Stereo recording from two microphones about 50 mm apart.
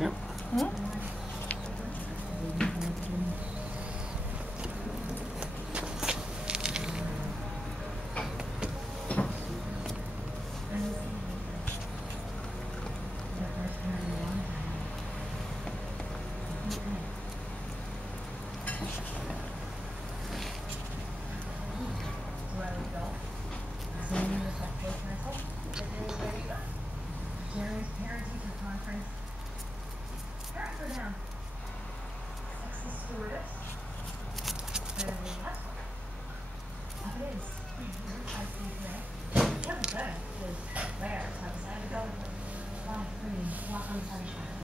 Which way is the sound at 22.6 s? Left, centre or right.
Right.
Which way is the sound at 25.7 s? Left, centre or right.
Centre.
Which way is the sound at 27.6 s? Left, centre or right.
Centre.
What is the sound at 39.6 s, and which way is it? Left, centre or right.
Bow-wow, right.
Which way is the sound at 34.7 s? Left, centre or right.
Centre.